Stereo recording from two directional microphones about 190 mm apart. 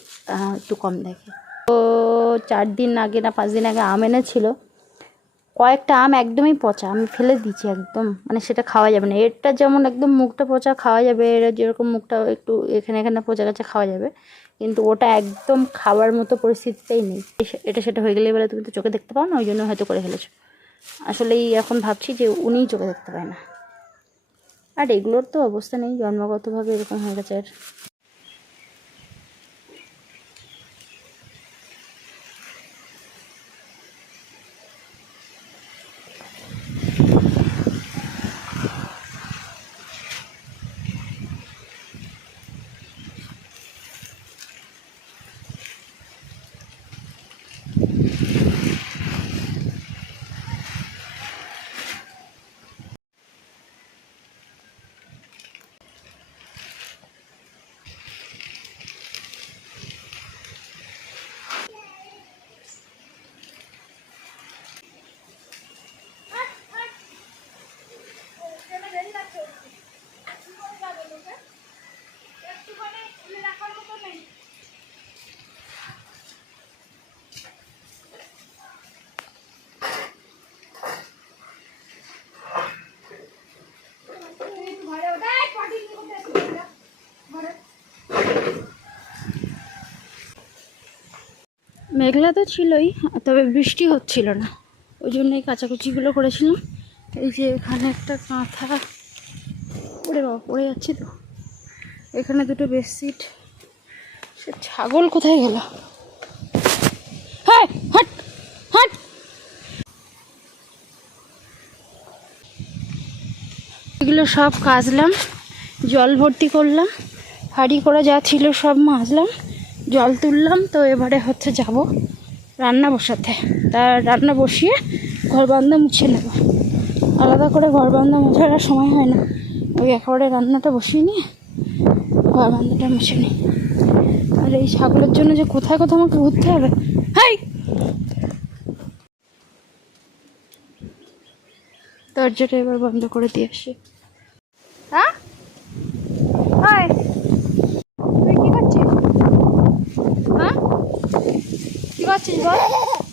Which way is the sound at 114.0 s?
20° right (ahead or behind).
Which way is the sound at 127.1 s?
25° right (ahead or behind).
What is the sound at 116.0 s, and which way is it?
Speech, 35° right (ahead or behind).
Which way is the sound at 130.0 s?
20° right (ahead or behind).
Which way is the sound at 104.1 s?
10° left (ahead or behind).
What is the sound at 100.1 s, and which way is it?
Speech, 35° left (ahead or behind).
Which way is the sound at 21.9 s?
10° right (ahead or behind).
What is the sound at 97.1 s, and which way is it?
Speech, 15° left (ahead or behind).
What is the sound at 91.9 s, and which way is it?
Speech, 35° left (ahead or behind).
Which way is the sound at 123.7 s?
10° right (ahead or behind).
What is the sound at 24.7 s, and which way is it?
Speech, 10° right (ahead or behind).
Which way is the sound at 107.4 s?
30° right (ahead or behind).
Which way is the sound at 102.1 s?
15° left (ahead or behind).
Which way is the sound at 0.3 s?
5° left (ahead or behind).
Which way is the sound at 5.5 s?
5° right (ahead or behind).